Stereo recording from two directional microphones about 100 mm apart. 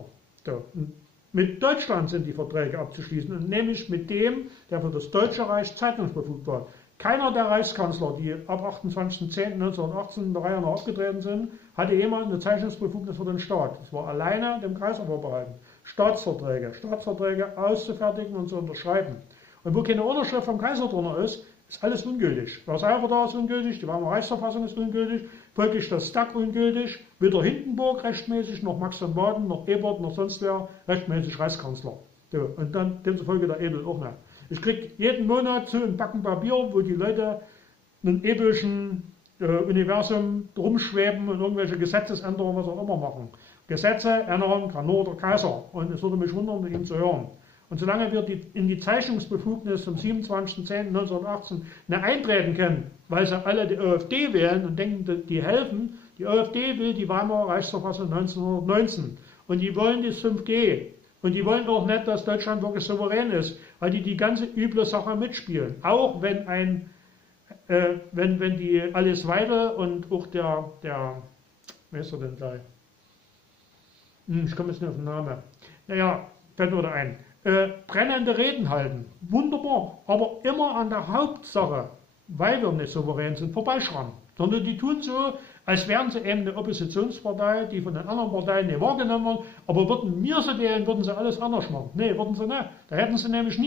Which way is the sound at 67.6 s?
25° right (ahead or behind).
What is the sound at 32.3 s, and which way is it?
A man's voice, 35° right (ahead or behind).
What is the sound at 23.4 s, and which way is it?
A man's voice, 20° right (ahead or behind).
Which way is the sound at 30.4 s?
30° right (ahead or behind).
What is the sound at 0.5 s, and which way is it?
A man's voice, 30° right (ahead or behind).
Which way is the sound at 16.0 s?
25° right (ahead or behind).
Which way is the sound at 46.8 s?
30° right (ahead or behind).